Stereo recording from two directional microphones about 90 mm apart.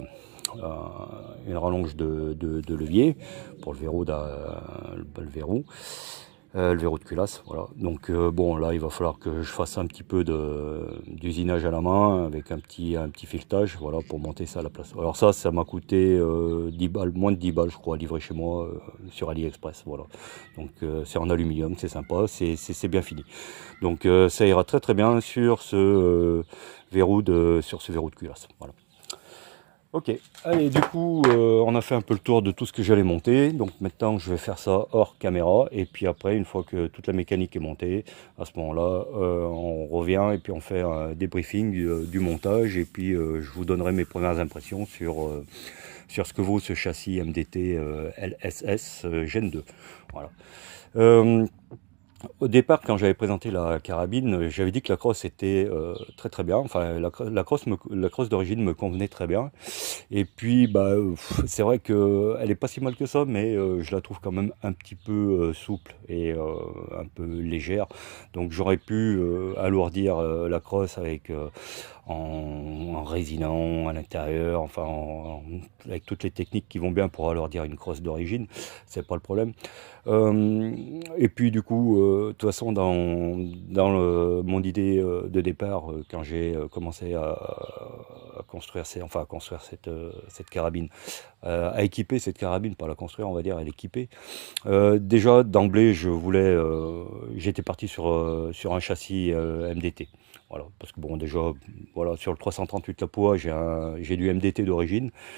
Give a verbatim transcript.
euh, une rallonge de, de, de levier pour le verrou, de, le verrou, euh, le verrou de culasse. Voilà. Donc euh, bon, là il va falloir que je fasse un petit peu d'usinage à la main avec un petit, un petit filetage, voilà, pour monter ça à la place. Alors ça, ça m'a coûté euh, dix balles, moins de dix balles je crois, livré chez moi euh, sur AliExpress. Voilà. Donc euh, c'est en aluminium, c'est sympa, c'est bien fini. Donc euh, ça ira très très bien sur ce euh, verrou de, sur ce verrou de culasse. Voilà. Ok, allez, du coup, euh, on a fait un peu le tour de tout ce que j'allais monter. Donc maintenant, je vais faire ça hors caméra. Et puis après, une fois que toute la mécanique est montée, à ce moment-là, euh, on revient et puis on fait un débriefing du, du montage. Et puis, euh, je vous donnerai mes premières impressions sur, euh, sur ce que vaut ce châssis M D T euh, L S S euh, Gen deux. Voilà. Euh, Au départ, quand j'avais présenté la carabine, j'avais dit que la crosse était euh, très très bien. Enfin, la, la crosse, la crosse d'origine me convenait très bien. Et puis, bah, c'est vrai qu'elle n'est pas si mal que ça, mais euh, je la trouve quand même un petit peu euh, souple et euh, un peu légère. Donc, j'aurais pu euh, alourdir euh, la crosse avec euh, en, en résinant à l'intérieur, enfin, en, en, avec toutes les techniques qui vont bien pour alourdir une crosse d'origine. C'est pas le problème. Euh, et puis du coup, euh, de toute façon, dans, dans le, mon idée euh, de départ, euh, quand j'ai euh, commencé à, à construire, ces, enfin à construire cette, euh, cette carabine, euh, à équiper cette carabine, pas la construire, on va dire, à l'équiper. Euh, déjà d'emblée, je voulais, euh, j'étais parti sur euh, sur un châssis euh, M D T. Voilà, parce que bon, déjà, voilà, sur le trois cent trente-huit La Poa, j'ai du M D T d'origine.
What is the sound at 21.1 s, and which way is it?
Speech, 40° right (ahead or behind).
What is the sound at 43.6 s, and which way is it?
Speech, 25° right (ahead or behind).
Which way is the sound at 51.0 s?
20° right (ahead or behind).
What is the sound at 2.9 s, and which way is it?
Speech, 45° right (ahead or behind).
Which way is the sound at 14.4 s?
40° right (ahead or behind).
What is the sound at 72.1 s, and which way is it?
Speech, 20° right (ahead or behind).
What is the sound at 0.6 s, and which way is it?
Speech, 30° right (ahead or behind).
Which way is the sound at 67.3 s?
35° right (ahead or behind).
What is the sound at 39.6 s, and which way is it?
Speech, 30° right (ahead or behind).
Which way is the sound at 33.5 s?
35° right (ahead or behind).